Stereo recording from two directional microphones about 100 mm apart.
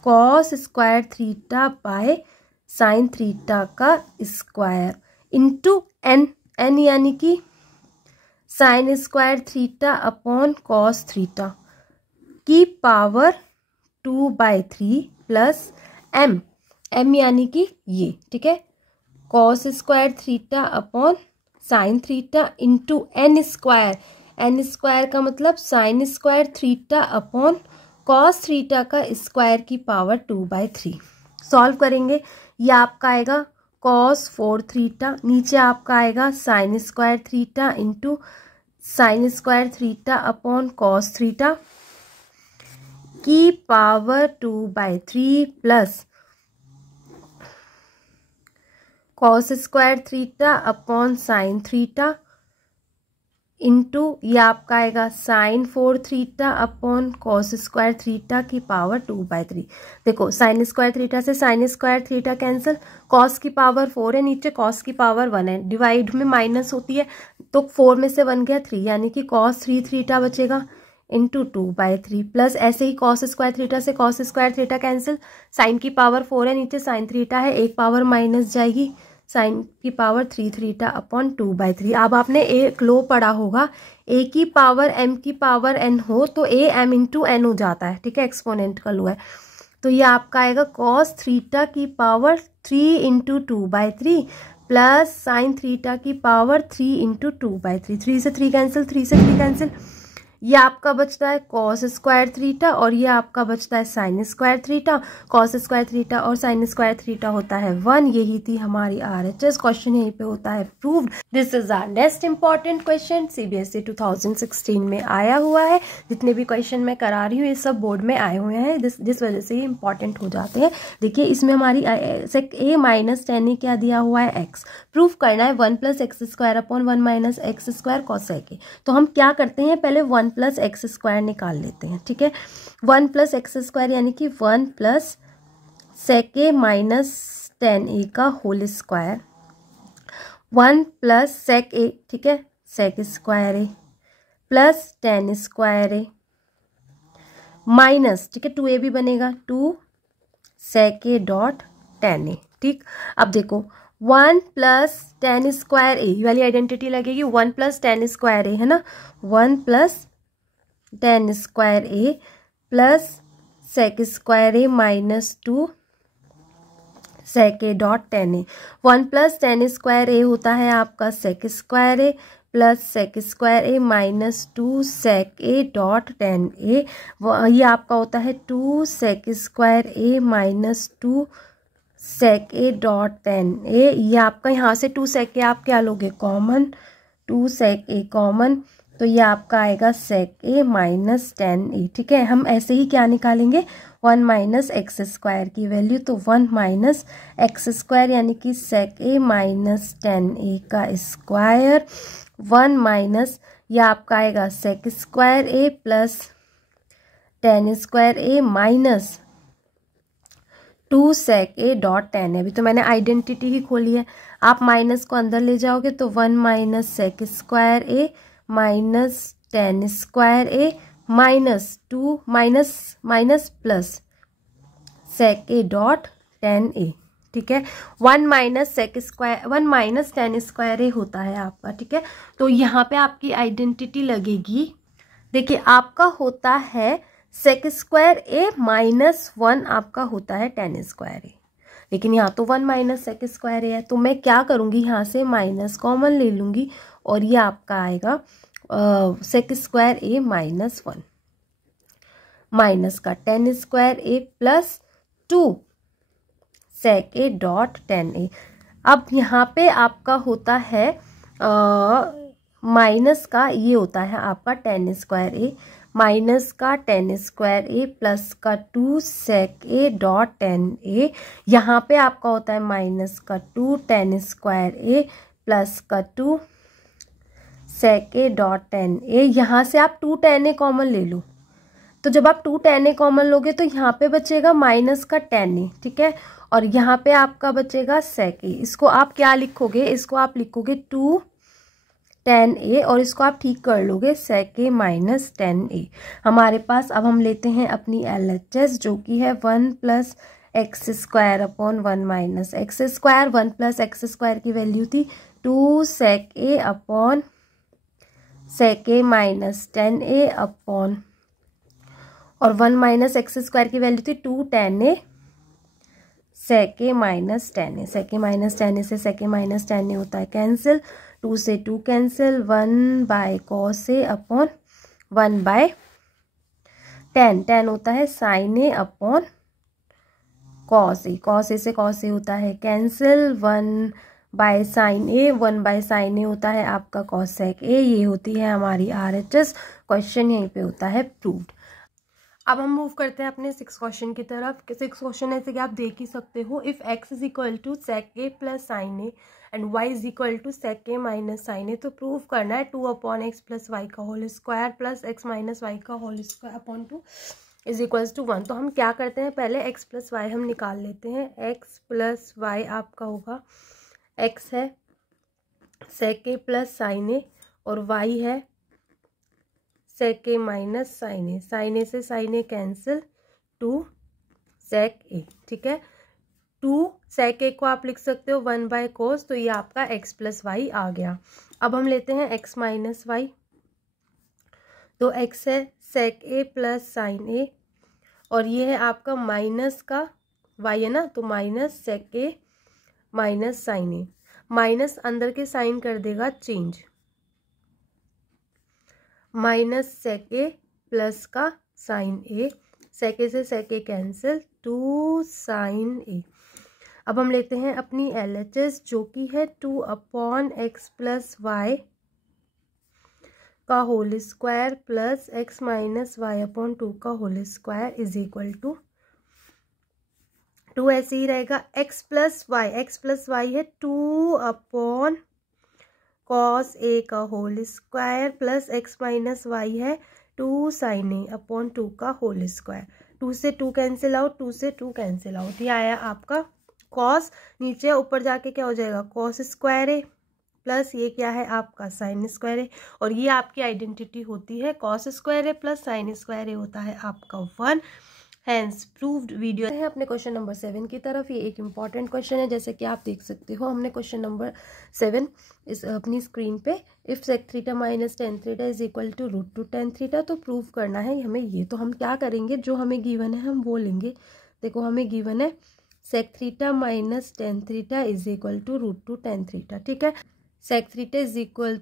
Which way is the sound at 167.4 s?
25° left (ahead or behind).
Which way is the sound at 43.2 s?
25° left (ahead or behind).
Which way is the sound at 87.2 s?
30° left (ahead or behind).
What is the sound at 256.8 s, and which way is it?
A woman's voice, 30° left (ahead or behind).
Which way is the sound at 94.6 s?
30° left (ahead or behind).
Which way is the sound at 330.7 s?
30° left (ahead or behind).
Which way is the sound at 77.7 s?
35° left (ahead or behind).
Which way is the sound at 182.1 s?
30° left (ahead or behind).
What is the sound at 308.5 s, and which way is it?
Speech, 20° left (ahead or behind).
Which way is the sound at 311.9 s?
30° left (ahead or behind).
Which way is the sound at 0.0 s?
40° left (ahead or behind).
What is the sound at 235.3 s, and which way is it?
Speech, 15° left (ahead or behind).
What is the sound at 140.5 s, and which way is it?
Speech, 30° left (ahead or behind).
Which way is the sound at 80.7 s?
30° left (ahead or behind).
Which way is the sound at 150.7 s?
25° left (ahead or behind).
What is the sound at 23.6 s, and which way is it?
A woman's voice, 60° left (ahead or behind).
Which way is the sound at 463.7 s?
45° left (ahead or behind).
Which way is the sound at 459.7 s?
40° left (ahead or behind).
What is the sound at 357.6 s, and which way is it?
A woman's voice, 30° left (ahead or behind).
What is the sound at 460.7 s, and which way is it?
A woman's voice, 30° left (ahead or behind).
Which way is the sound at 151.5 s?
20° left (ahead or behind).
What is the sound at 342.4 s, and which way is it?
A woman's voice, 30° left (ahead or behind).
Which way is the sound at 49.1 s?
40° left (ahead or behind).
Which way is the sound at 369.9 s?
30° left (ahead or behind).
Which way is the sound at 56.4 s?
30° left (ahead or behind).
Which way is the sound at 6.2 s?
35° left (ahead or behind).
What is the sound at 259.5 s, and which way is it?
A woman's voice, 25° left (ahead or behind).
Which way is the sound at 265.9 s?
20° left (ahead or behind).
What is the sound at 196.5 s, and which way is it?
A woman's voice, 25° left (ahead or behind).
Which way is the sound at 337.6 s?
15° left (ahead or behind).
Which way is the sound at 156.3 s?
15° left (ahead or behind).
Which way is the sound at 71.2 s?
45° left (ahead or behind).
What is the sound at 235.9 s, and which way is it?
A woman's voice, 30° left (ahead or behind).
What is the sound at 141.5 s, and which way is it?
A woman's voice, 25° left (ahead or behind).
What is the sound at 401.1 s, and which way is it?
Speech, 30° left (ahead or behind).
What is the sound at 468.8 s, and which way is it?
Speech, 50° left (ahead or behind).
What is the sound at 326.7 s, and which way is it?
A woman's voice, 25° left (ahead or behind).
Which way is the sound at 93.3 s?
40° left (ahead or behind).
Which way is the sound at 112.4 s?
40° left (ahead or behind).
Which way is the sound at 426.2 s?
25° left (ahead or behind).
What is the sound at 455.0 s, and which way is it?
A woman's voice, 25° left (ahead or behind).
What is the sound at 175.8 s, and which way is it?
Speech, 45° left (ahead or behind).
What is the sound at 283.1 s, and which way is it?
A woman's voice, 35° left (ahead or behind).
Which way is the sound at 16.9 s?
55° left (ahead or behind).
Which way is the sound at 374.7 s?
30° left (ahead or behind).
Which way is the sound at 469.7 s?
25° left (ahead or behind).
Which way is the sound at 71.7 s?
30° left (ahead or behind).